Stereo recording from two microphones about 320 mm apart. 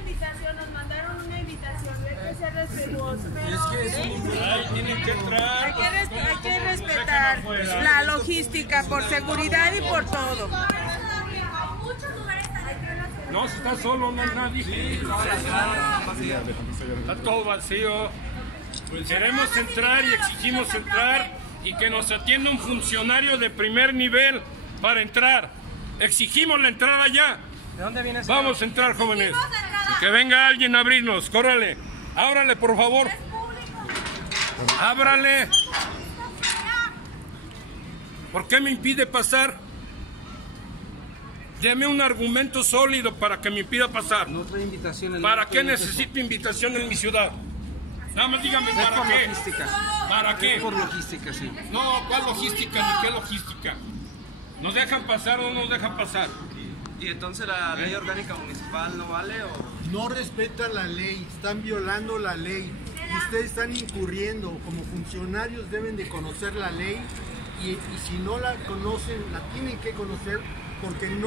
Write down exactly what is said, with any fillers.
Nos mandaron una invitación, hay que ser respetuosos. Pero es que es un... Ay, tienen que entrar. Hay que, resp hay que respetar la logística por seguridad y por todo. No, si está solo, no hay nadie. Sí, está todo vacío. Queremos entrar y exigimos entrar y que nos atienda un funcionario de primer nivel para entrar. Exigimos la entrada ya. ¿De dónde viene? Vamos a entrar, jóvenes. Que venga alguien a abrirnos, córrale. Ábrale, por favor. Ábrale. ¿Por qué me impide pasar? Deme un argumento sólido para que me impida pasar. No trae invitación. ¿Para qué necesito invitación en mi ciudad? Nada más dígame para qué. ¿Para qué? Por logística, sí. No, ¿cuál logística ni qué logística? ¿Nos dejan pasar o no nos dejan pasar? ¿Y entonces la ley orgánica municipal no vale o...? No respeta la ley, están violando la ley. Y ustedes están incurriendo, como funcionarios deben de conocer la ley y, y si no la conocen, la tienen que conocer porque no...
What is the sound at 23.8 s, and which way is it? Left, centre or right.
A man's voice, centre.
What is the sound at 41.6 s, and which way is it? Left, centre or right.
A man's voice, centre.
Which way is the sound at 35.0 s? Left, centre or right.
Centre.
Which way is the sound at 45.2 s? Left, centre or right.
Centre.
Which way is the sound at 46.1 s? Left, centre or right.
Centre.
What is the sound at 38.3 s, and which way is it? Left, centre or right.
A man's voice, centre.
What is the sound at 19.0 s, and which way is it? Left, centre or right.
Speech, centre.